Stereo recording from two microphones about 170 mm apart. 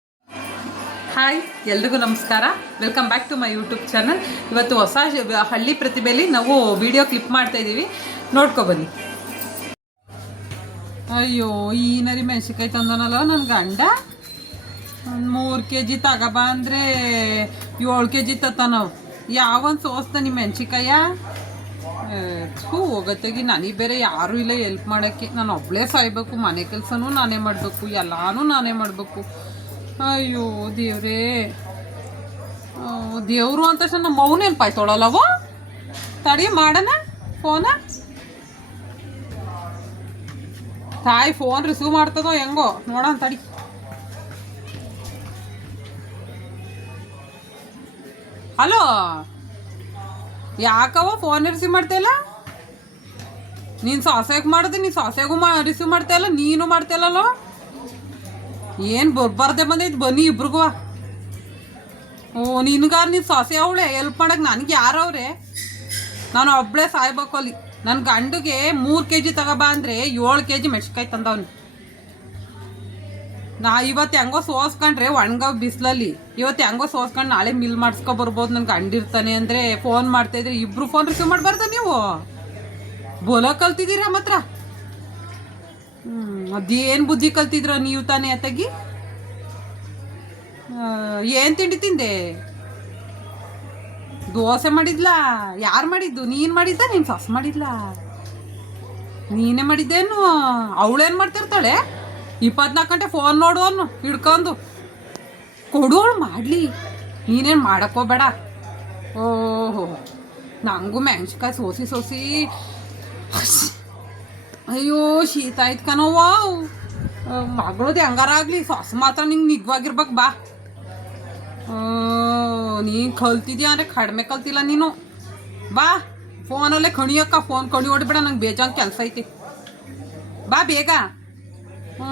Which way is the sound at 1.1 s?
15° left (ahead or behind).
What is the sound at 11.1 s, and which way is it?
A woman's voice, 30° left (ahead or behind).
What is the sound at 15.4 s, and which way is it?
A woman's voice, 30° left (ahead or behind).